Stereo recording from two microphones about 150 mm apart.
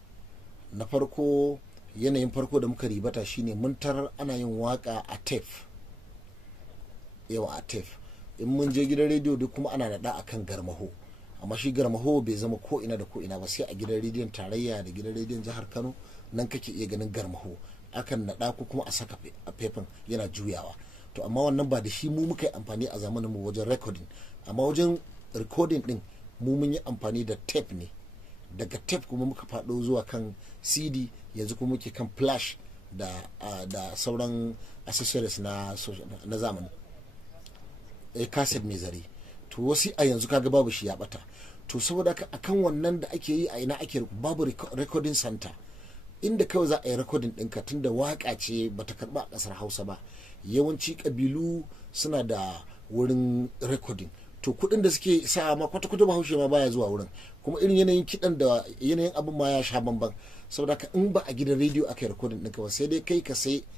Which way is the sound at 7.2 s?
Centre (ahead or behind).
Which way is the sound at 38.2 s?
Centre (ahead or behind).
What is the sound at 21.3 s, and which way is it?
Speech, centre (ahead or behind).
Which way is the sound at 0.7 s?
Centre (ahead or behind).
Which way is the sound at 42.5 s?
5° right (ahead or behind).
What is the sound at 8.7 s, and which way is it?
Speech, centre (ahead or behind).